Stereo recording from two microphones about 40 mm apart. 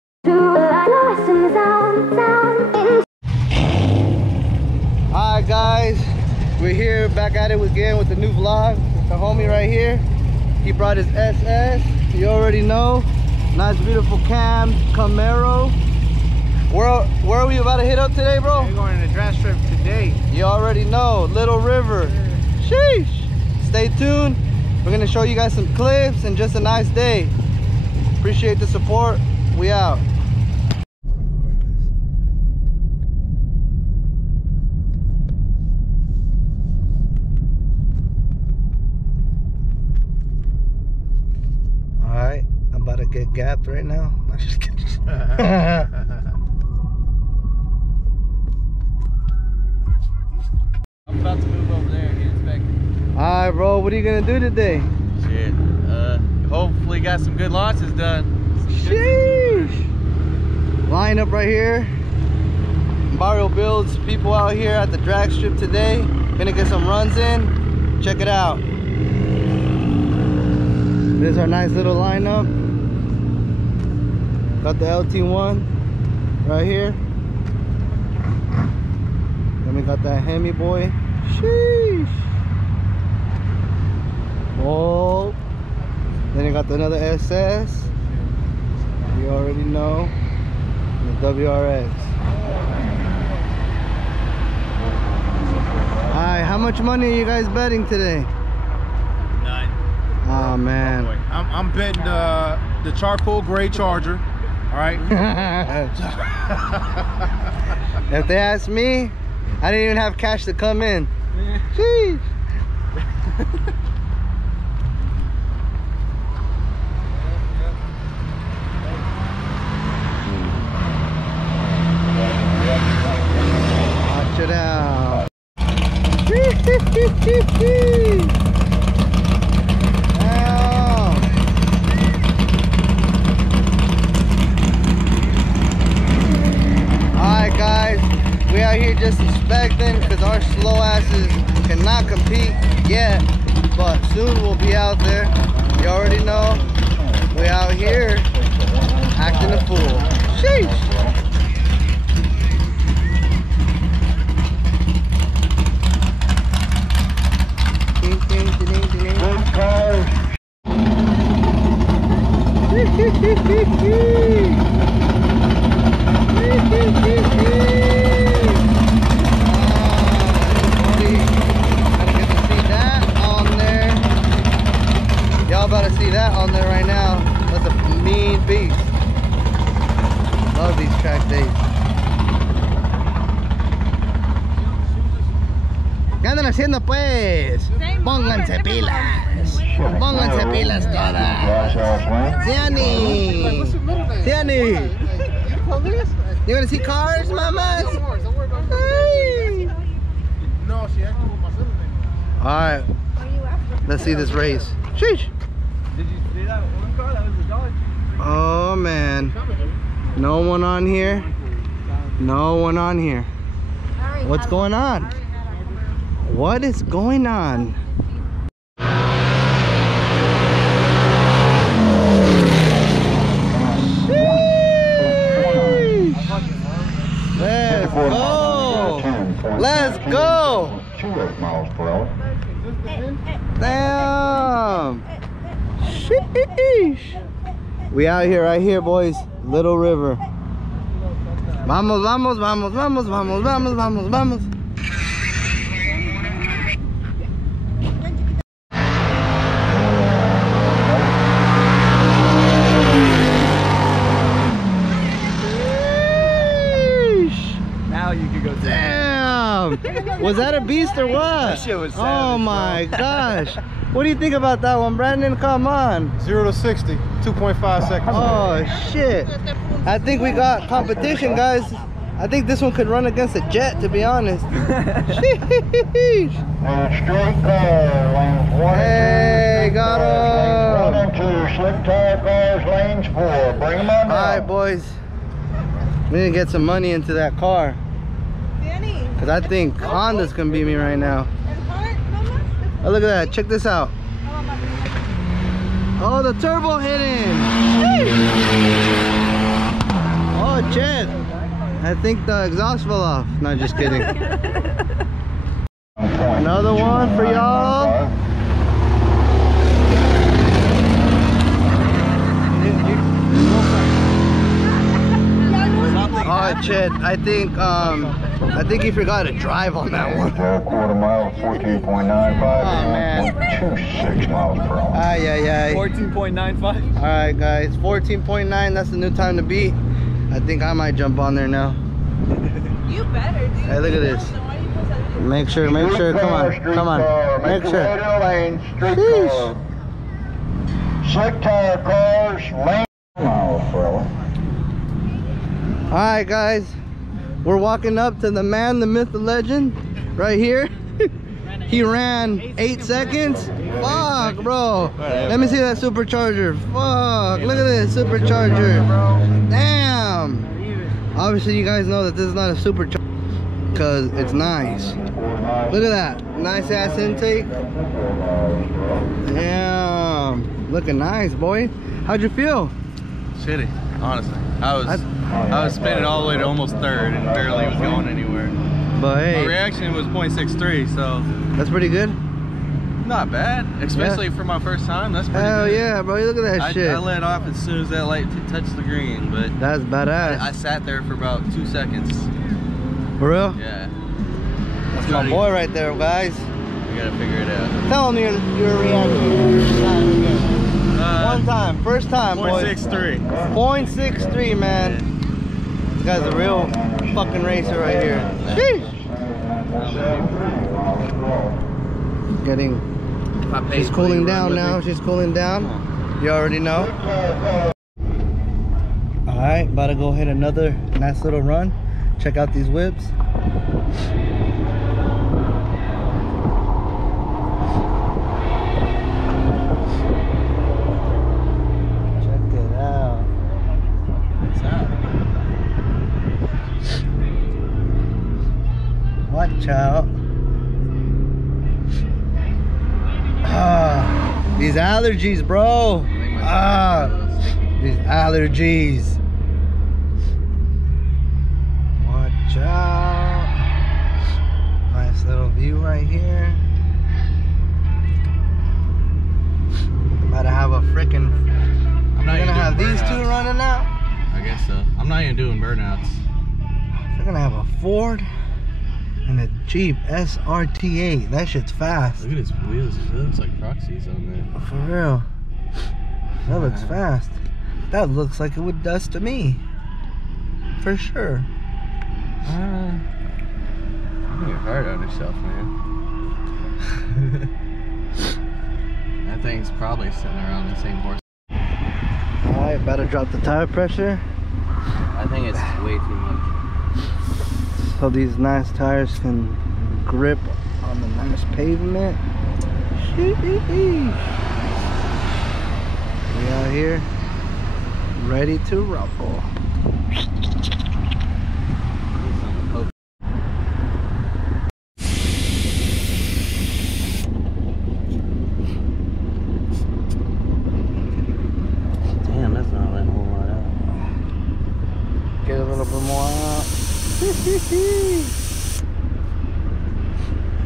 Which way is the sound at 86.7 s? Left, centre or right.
Right.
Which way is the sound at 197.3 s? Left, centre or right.
Centre.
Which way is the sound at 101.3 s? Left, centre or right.
Centre.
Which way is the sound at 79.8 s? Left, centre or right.
Left.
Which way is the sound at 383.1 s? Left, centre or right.
Left.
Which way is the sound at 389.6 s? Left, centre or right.
Centre.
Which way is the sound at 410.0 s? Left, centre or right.
Left.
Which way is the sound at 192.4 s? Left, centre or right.
Left.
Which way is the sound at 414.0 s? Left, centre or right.
Left.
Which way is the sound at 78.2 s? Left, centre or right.
Left.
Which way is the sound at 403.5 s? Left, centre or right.
Left.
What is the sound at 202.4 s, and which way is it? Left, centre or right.
Speech, centre.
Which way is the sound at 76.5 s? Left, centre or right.
Right.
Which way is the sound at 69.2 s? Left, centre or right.
Centre.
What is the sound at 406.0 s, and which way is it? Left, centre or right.
Speech, left.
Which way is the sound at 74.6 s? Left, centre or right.
Right.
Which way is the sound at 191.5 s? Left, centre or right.
Centre.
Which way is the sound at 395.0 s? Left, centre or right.
Left.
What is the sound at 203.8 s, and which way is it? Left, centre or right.
Speech, left.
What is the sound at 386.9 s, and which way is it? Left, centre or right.
Speech, centre.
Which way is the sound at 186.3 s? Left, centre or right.
Left.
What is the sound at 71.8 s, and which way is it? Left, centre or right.
Speech, left.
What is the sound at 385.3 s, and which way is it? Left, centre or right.
Speech, centre.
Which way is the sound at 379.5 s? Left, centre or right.
Left.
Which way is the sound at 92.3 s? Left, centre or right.
Centre.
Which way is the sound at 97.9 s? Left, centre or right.
Left.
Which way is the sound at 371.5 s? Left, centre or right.
Right.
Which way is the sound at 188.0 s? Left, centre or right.
Left.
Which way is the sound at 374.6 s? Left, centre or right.
Centre.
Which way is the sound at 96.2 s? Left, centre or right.
Left.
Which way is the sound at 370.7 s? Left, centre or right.
Left.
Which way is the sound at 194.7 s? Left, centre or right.
Centre.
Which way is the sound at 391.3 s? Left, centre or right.
Left.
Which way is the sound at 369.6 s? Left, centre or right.
Left.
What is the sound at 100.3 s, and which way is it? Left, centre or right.
Speech, left.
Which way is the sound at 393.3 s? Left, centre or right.
Centre.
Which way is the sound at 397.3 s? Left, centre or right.
Left.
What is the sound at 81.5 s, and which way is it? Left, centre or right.
Speech, right.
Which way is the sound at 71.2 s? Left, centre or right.
Right.